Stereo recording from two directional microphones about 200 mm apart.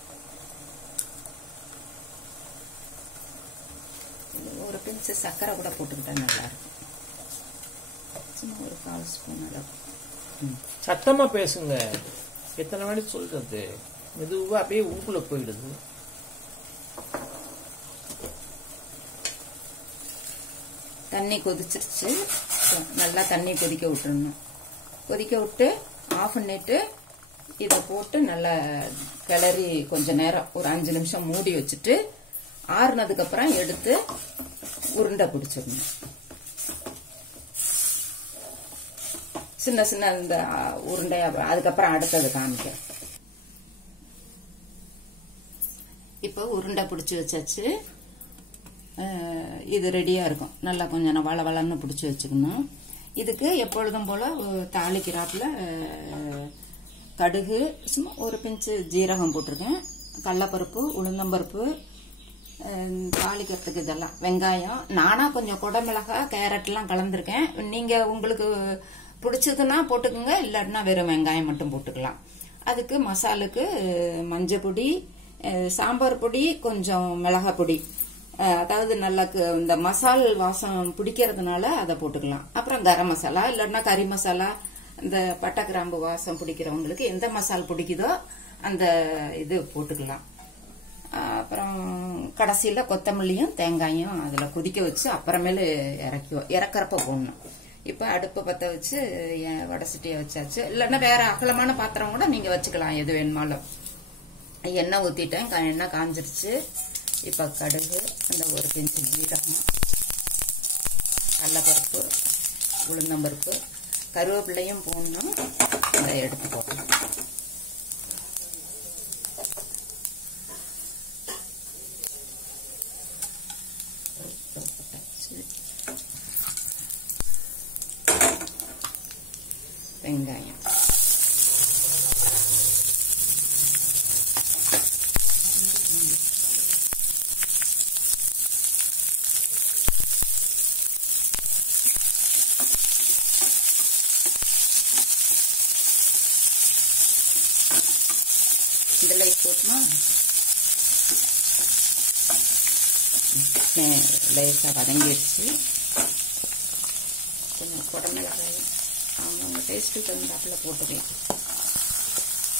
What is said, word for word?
ஒரு பிஞ்சு சக்கரை கூட போட்டுக்கிட்டா நல்லா இருக்கும். சும்மா ஒரு கால் ஸ்பூன் அளவு. சத்தமா பேசுங்க. எத்தனை மணி சொல்றது? மெதுவா அப்படியே ஊக்குள்ள போயிடுது. தண்ணி கொதிச்சிருச்சு. நல்லா தண்ணி கொதிக்க விட்டுறணும். கொதிக்க விட்டு ஆஃப் பண்ணிட்டு இதை போட்டு நல்லா கிளறி கொஞ்ச நேரம் ஒரு அஞ்சு நிமிஷம் மூடி வச்சுட்டு ஆறுனதுக்கு அப்புறம் எடுத்து உருண்டை பிடிச்சிடணும். சின்ன சின்ன இந்த உருண்டையா. அதுக்கப்புறம் அடுத்தது காமிக்க. இப்போ உருண்டை பிடிச்சி வச்சாச்சு. இது ரெடியா இருக்கும். நல்லா கொஞ்சம் வள வளன்னு பிடிச்சி வச்சுக்கணும். இதுக்கு எப்பொழுதும் போல தாளிக்கிறாப்புல கடுகு, சும்மா ஒரு பிஞ்சு ஜீரகம் போட்டிருக்கேன், கடலைப்பருப்பு, உளுந்தம்பருப்பு, தாளிக்கிறதுக்கு இதெல்லாம் வெங்காயம். நானா கொஞ்சம் குடமிளகாய் கேரட் எல்லாம் கலந்துருக்கேன். நீங்க உங்களுக்கு பிடிச்சதுன்னா போட்டுக்கோங்க, இல்லாட்டினா வெறும் வெங்காயம் மட்டும் போட்டுக்கலாம். அதுக்கு மசாலுக்கு மஞ்சள் பொடி, சாம்பார் பொடி, கொஞ்சம் மிளகாய் பொடி, அதாவது நல்லா இந்த மசால் வாசம் பிடிக்கிறதுனால அதை போட்டுக்கலாம். அப்புறம் கரம் மசாலா இல்லைன்னா கறி மசாலா, இந்த பட்டை கிராம்பு வாசம் பிடிக்கிறவங்களுக்கு எந்த மசால் பிடிக்குதோ அந்த இது போட்டுக்கலாம். அப்புறம் கடைசியில கொத்தமல்லியும் தேங்காயும் அதுல கொதிக்க வச்சு அப்புறமேல இறக்கி இறக்குறப்ப போடணும். இப்ப அடுப்பு பத்த வச்சு வடை சட்டியை வச்சாச்சு. இல்லைன்னா வேற அகலமான பாத்திரம் கூட நீங்க வச்சுக்கலாம், எது வேணுமாலும். எண்ணெய் ஊத்திட்டேன், எண்ணெய் காஞ்சிருச்சு. இப்ப கடுகு, அந்த ஒரு பிஞ்சு ஜீரகம், கடலைப்பருப்பு, உளுந்தம்பருப்பு, கருவேப்பிலையும் போடணும். அதை எடுத்து போடணும். வெங்காயம், இதெல்லாம் போட்டுமா லேசா வதங்கிடுச்சு. கொஞ்சம் குடமிளகாய் அவங்கவுங்க டேஸ்ட்டுக்கு தகுந்தாப்புல போட்டுக்கலாம்.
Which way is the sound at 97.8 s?
50° left (ahead or behind).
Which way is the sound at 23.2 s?
50° left (ahead or behind).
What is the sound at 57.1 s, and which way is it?
Speech, 30° left (ahead or behind).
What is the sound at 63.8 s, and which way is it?
Speech, 30° left (ahead or behind).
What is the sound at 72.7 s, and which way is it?
Speech, 35° left (ahead or behind).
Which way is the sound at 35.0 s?
50° left (ahead or behind).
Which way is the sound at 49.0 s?
30° left (ahead or behind).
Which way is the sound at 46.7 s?
35° left (ahead or behind).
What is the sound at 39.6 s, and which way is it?
Speech, 50° left (ahead or behind).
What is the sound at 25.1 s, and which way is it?
Speech, 50° left (ahead or behind).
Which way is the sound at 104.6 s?
50° left (ahead or behind).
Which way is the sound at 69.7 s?
35° left (ahead or behind).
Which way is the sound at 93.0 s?
40° left (ahead or behind).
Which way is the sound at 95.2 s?
50° left (ahead or behind).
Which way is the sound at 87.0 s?
45° left (ahead or behind).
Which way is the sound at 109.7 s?
5° left (ahead or behind).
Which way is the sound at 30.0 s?
50° left (ahead or behind).